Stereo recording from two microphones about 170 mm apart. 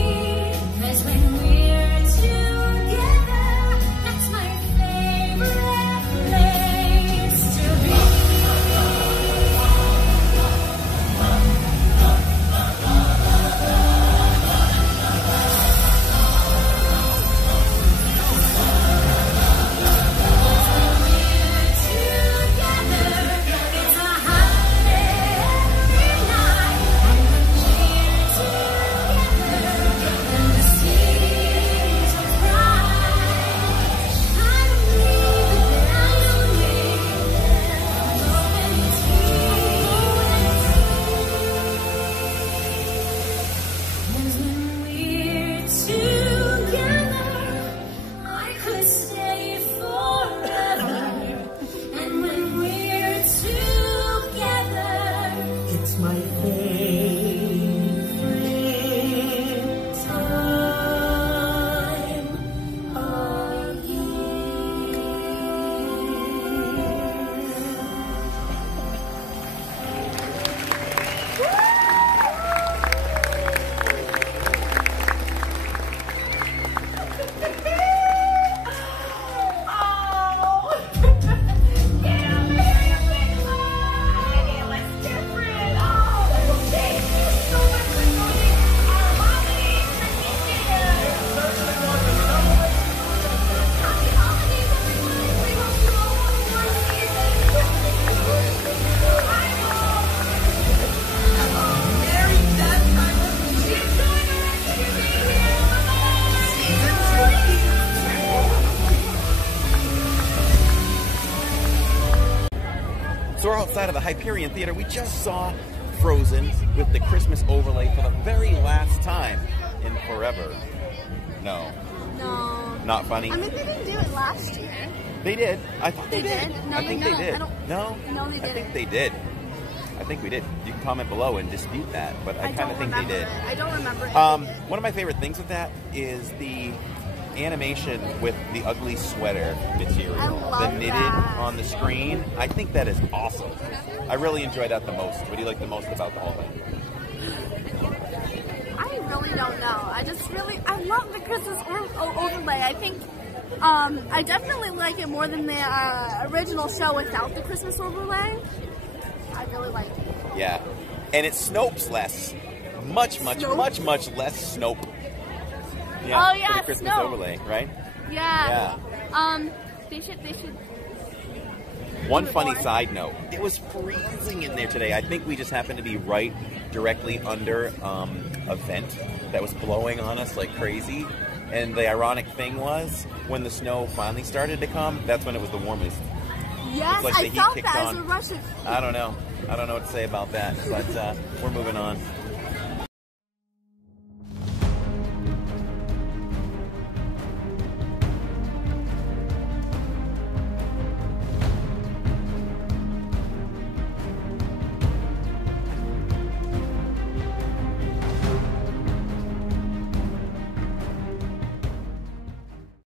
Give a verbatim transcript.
So we're outside of the Hyperion Theater. We just saw Frozen with the Christmas overlay for the very last time in forever. No. No. Not funny? I mean, they didn't do it last year. They did. I thought they, they did. did. No, I think no, they did. I don't, no? No, they didn't. I think they did. I think we did. You can comment below and dispute that, but I, I kind of think they did. It. I don't remember it. Um, one of my favorite things with that is the animation with the ugly sweater material. I love the knitted that. on the screen. I think that is awesome. I really enjoy that the most. What do you like the most about the whole thing? I really don't know. I just really, I love the Christmas overlay. I think um, I definitely like it more than the uh, original show without the Christmas overlay. I really like it. Yeah. And it Snopes less. Much, much, Snope? much, much less Snope. Yeah, oh yeah, for the Christmas Snope. overlay, right? Yeah. Yeah. Um, they should, they should. One funny more. side note: it was freezing in there today. I think we just happened to be right directly under um, a vent that was blowing on us like crazy. And the ironic thing was, when the snow finally started to come, that's when it was the warmest. Yes, like I the felt heat that on. as a rush of heat. I don't know. I don't know what to say about that, but uh, we're moving on.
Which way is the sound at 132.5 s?
10° right (ahead or behind).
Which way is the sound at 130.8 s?
5° right (ahead or behind).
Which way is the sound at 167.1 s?
10° right (ahead or behind).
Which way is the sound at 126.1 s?
15° left (ahead or behind).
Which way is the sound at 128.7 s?
5° right (ahead or behind).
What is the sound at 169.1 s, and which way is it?
A woman's voice, centre (ahead or behind).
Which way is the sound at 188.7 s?
5° right (ahead or behind).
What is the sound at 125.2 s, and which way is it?
Speech, 10° right (ahead or behind).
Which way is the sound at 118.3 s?
Centre (ahead or behind).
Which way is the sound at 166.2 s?
5° left (ahead or behind).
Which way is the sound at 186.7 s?
15° left (ahead or behind).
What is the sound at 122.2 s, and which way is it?
Speech, 15° left (ahead or behind).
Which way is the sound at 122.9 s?
5° right (ahead or behind).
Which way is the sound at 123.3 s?
15° left (ahead or behind).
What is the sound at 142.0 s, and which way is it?
Speech, 5° right (ahead or behind).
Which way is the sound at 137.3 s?
5° right (ahead or behind).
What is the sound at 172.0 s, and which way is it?
A man's voice, 5° right (ahead or behind).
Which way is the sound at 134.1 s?
Centre (ahead or behind).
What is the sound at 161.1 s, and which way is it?
Speech, centre (ahead or behind).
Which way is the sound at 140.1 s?
15° left (ahead or behind).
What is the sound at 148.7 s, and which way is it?
A woman's voice, 15° left (ahead or behind).